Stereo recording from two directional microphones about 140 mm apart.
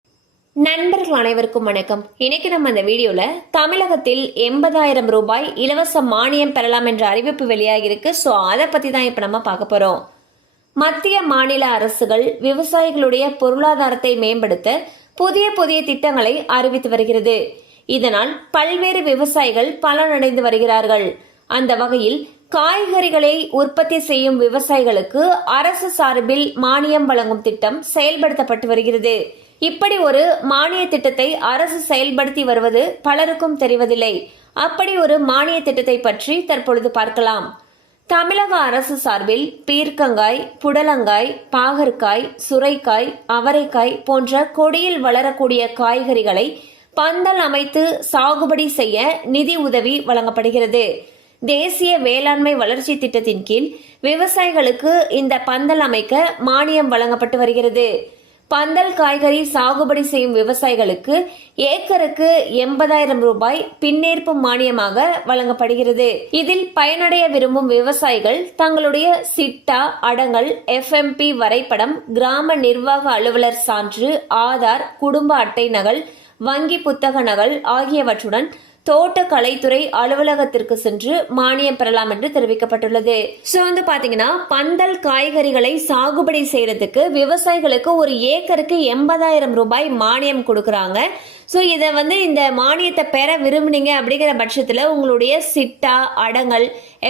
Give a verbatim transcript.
நண்பர்கள் அனைவருக்கும் வணக்கம். இன்னைக்கு நம்ம இந்த வீடியோல தமிழகத்தில் எண்பதாயிரம் ரூபாய் இலவச மானியம் பெறலாம் என்ற அறிவிப்பு வெளியாகி இருக்கு. ஸோ அதை பத்தி தான் இப்ப நம்ம பார்க்க போறோம். மத்திய மாநில அரசுகள் விவசாயிகளுடைய பொருளாதாரத்தை மேம்படுத்த புதிய புதிய திட்டங்களை அறிவித்து வருகிறது. இதனால் பல்வேறு விவசாயிகள் பலனடைந்து வருகிறார்கள். அந்த வகையில் காய்கறிகளை உற்பத்தி செய்யும் விவசாயிகளுக்கு அரசு சார்பில் மானியம் வழங்கும் திட்டம் செயல்படுத்தப்பட்டு வருகிறது. இப்படி ஒரு மானிய திட்டத்தை அரசு செயல்படுத்தி வருவது பலருக்கும் தெரிவதில்லை. அப்படி ஒரு மானிய திட்டத்தை பற்றி தற்பொழுது பார்க்கலாம். தமிழக அரசு சார்பில் பீர்க்கங்காய், புடலங்காய், பாகற்காய், சுரைக்காய், அவரைக்காய் போன்ற கொடியில் வளரக்கூடிய காய்கறிகளை பந்தல் அமைத்து சாகுபடி செய்ய நிதி உதவி வழங்கப்படுகிறது. தேசிய வேளாண்மை வளர்ச்சி திட்டத்தின் கீழ் விவசாயிகளுக்கு இந்த பந்தல் அமைக்க மானியம் வழங்கப்பட்டு வருகிறது. பந்தல் காய்கறி சாகுபடி செய்யும் விவசாயிகளுக்கு ஏக்கருக்கு எண்பதாயிரம் ரூபாய் பின்னேற்பு மானியமாக வழங்கப்படுகிறது. இதில் பயனடைய விரும்பும் விவசாயிகள் தங்களுடைய சிட்டா, அடங்கல், எஃப் எம் பி வரைபடம், கிராம நிர்வாக அலுவலர் சான்று, ஆதார், குடும்ப அட்டை நகல், வங்கி புத்தக நகல் ஆகியவற்றுடன் தோட்டக்கலைத்துறை அலுவலகத்திற்கு சென்று மானியம் பெறலாம் என்று தெரிவிக்கப்பட்டுள்ளது. சோ வந்து பாத்தீங்கன்னா பந்தல் காய்கறிகளை சாகுபடி செய்யறதுக்கு விவசாயிகளுக்கு ஒரு ஏக்கருக்கு எண்பதாயிரம் ரூபாய் மானியம் கொடுக்கறாங்க. ஸோ இதை வந்து இந்த மானியத்தை பெற விரும்புனீங்க அப்படிங்கிற பட்சத்தில் உங்களுடைய சிட்டா, அடங்கல்,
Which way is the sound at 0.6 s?
55° right (ahead or behind).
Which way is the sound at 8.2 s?
45° right (ahead or behind).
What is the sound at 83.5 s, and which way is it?
A woman's voice, 75° right (ahead or behind).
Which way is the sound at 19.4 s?
35° right (ahead or behind).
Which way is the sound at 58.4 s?
35° right (ahead or behind).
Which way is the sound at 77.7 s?
40° right (ahead or behind).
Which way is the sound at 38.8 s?
35° right (ahead or behind).